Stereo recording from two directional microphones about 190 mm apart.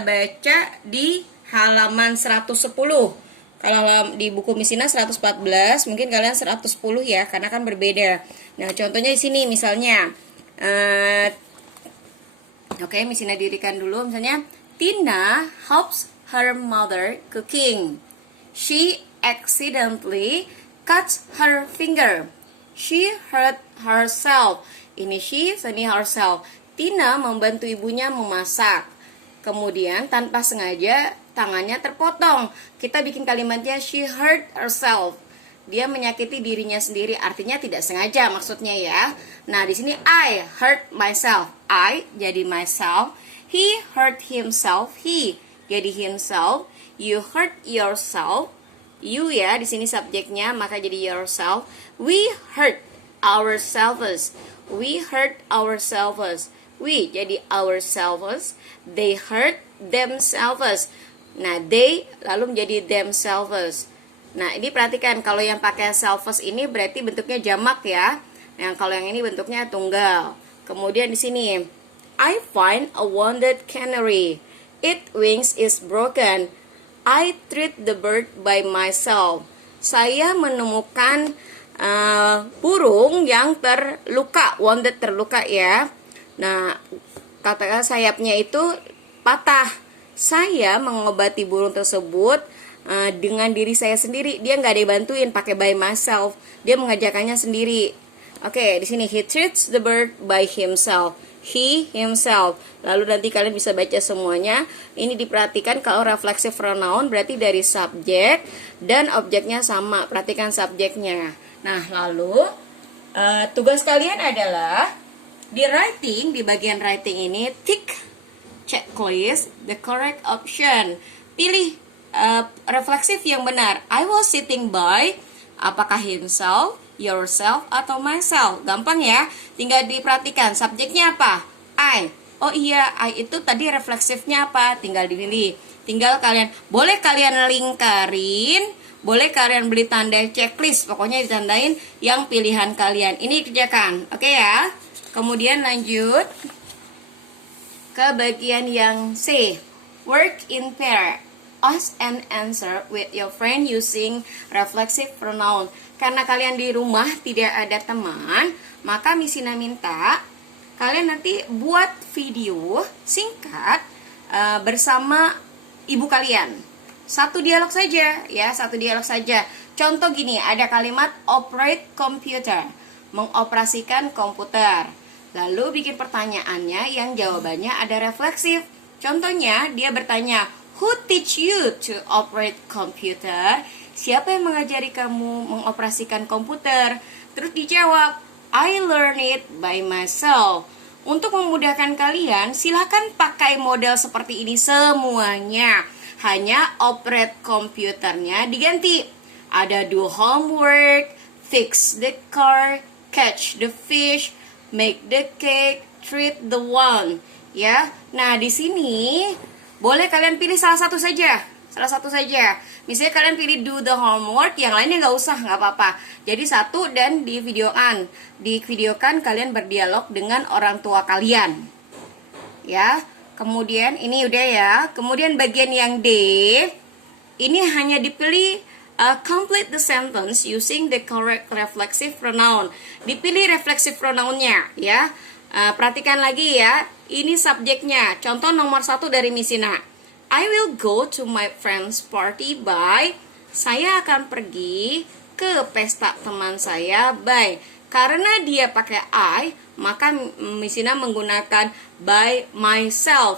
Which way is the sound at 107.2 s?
Centre (ahead or behind).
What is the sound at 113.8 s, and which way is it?
A woman's voice, 25° right (ahead or behind).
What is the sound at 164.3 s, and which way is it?
A woman's voice, 45° right (ahead or behind).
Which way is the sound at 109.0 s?
40° right (ahead or behind).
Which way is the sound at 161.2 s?
45° right (ahead or behind).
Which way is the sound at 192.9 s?
40° right (ahead or behind).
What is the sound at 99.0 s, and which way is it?
A woman's voice, 45° right (ahead or behind).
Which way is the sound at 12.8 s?
45° right (ahead or behind).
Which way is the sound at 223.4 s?
45° right (ahead or behind).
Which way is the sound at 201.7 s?
45° right (ahead or behind).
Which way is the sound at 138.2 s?
Centre (ahead or behind).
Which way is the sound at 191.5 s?
40° right (ahead or behind).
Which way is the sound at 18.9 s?
50° right (ahead or behind).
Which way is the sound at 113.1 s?
40° right (ahead or behind).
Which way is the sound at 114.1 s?
5° right (ahead or behind).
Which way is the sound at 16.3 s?
60° right (ahead or behind).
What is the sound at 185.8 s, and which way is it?
A woman's voice, 45° right (ahead or behind).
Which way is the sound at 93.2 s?
45° right (ahead or behind).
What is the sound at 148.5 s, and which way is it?
A woman's voice, 45° right (ahead or behind).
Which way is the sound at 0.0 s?
60° right (ahead or behind).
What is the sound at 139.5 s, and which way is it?
A woman's voice, 35° right (ahead or behind).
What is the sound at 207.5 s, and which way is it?
A woman's voice, 45° right (ahead or behind).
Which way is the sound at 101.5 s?
35° right (ahead or behind).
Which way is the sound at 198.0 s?
45° right (ahead or behind).